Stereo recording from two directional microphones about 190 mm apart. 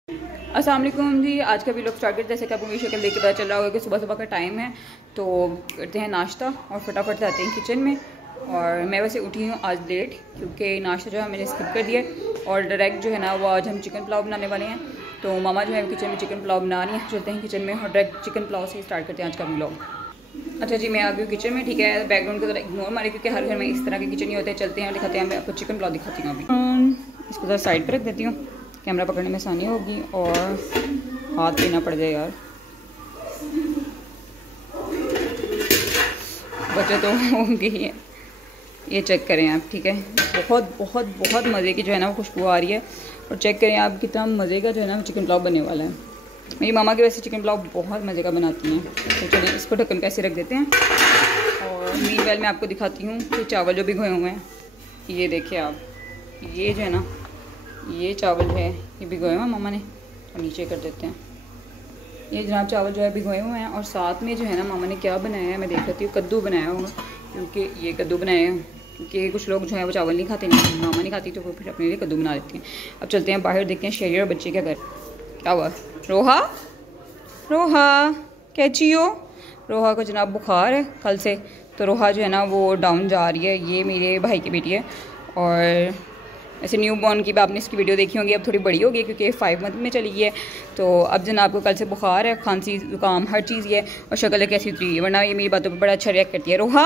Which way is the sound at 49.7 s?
20° left (ahead or behind).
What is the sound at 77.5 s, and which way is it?
A woman's voice, 5° left (ahead or behind).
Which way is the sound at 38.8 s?
5° left (ahead or behind).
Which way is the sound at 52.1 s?
10° left (ahead or behind).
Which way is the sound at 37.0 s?
5° left (ahead or behind).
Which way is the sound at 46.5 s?
15° left (ahead or behind).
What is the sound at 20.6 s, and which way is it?
A woman's voice, centre (ahead or behind).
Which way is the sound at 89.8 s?
5° left (ahead or behind).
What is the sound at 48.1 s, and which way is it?
A woman's voice, 25° left (ahead or behind).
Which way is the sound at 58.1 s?
Centre (ahead or behind).